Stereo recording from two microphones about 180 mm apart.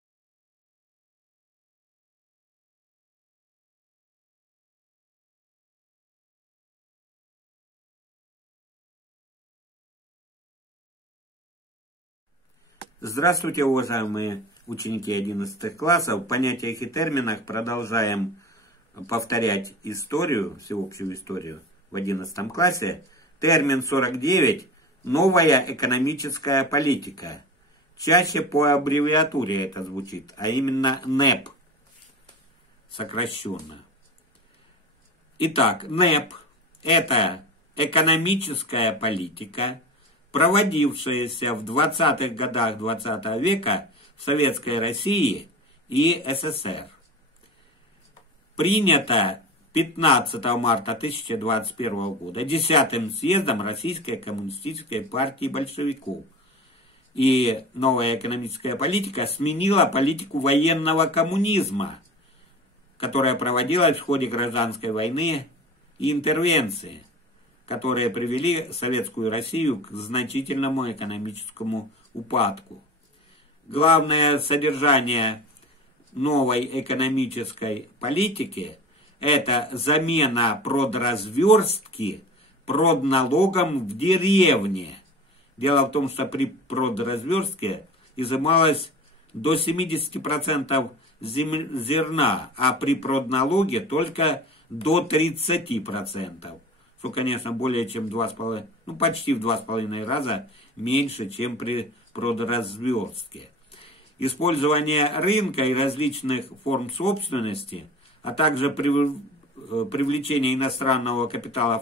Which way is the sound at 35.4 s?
30° left (ahead or behind).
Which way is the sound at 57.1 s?
35° left (ahead or behind).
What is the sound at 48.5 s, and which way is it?
Speech, 30° left (ahead or behind).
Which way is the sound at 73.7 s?
30° left (ahead or behind).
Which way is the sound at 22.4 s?
15° left (ahead or behind).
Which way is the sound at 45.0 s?
30° left (ahead or behind).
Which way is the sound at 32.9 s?
30° left (ahead or behind).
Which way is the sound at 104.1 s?
35° left (ahead or behind).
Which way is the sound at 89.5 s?
30° left (ahead or behind).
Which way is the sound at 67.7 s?
35° left (ahead or behind).